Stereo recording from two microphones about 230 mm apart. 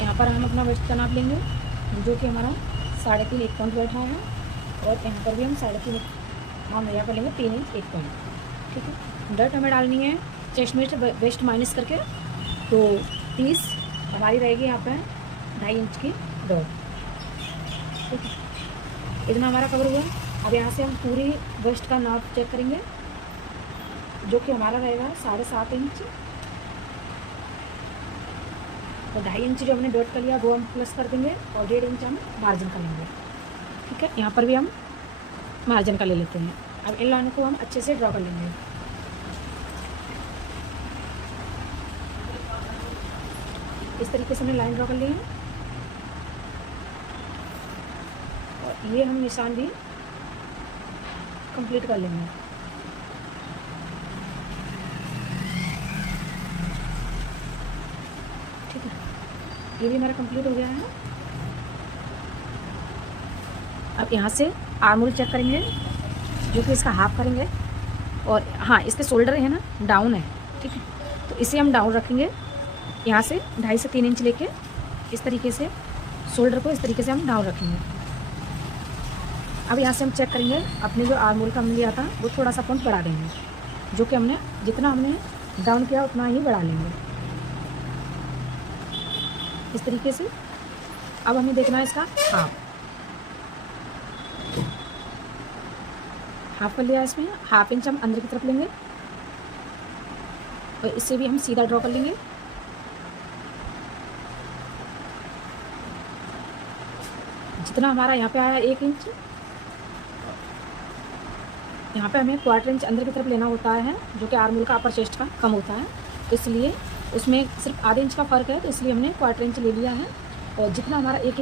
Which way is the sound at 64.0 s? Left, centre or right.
Centre.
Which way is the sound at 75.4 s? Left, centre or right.
Centre.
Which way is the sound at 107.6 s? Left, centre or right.
Right.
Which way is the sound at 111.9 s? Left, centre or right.
Centre.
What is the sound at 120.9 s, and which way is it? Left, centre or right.
A woman's voice, right.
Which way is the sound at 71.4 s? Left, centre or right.
Centre.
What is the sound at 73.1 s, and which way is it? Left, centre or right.
Speech, centre.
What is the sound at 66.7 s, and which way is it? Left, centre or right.
A woman's voice, centre.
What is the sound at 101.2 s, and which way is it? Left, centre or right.
A woman's voice, centre.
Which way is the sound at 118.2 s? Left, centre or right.
Right.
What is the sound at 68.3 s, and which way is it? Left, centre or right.
Speech, centre.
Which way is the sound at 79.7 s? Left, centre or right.
Centre.